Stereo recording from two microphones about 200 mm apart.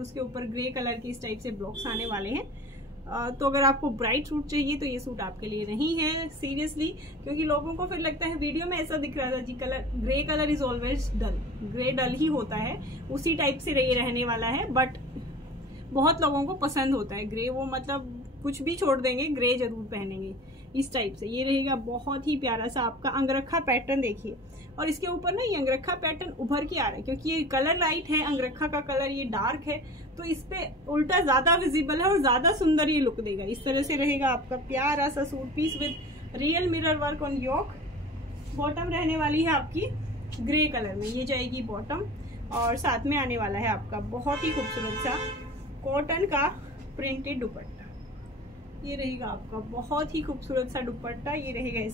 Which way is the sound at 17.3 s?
15° right (ahead or behind).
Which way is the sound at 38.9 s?
10° right (ahead or behind).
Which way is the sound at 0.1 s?
20° right (ahead or behind).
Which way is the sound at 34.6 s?
10° right (ahead or behind).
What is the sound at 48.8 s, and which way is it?
A woman's voice, 15° right (ahead or behind).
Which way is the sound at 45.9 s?
10° right (ahead or behind).